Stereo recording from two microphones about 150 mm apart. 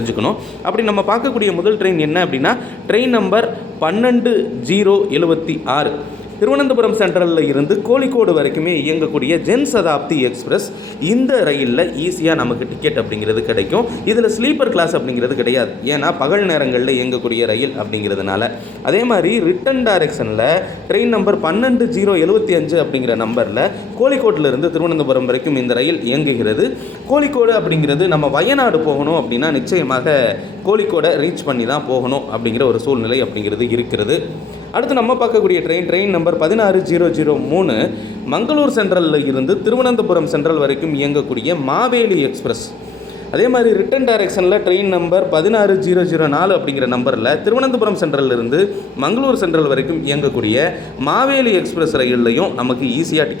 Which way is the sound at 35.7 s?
25° left (ahead or behind).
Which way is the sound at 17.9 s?
20° left (ahead or behind).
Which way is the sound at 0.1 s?
10° left (ahead or behind).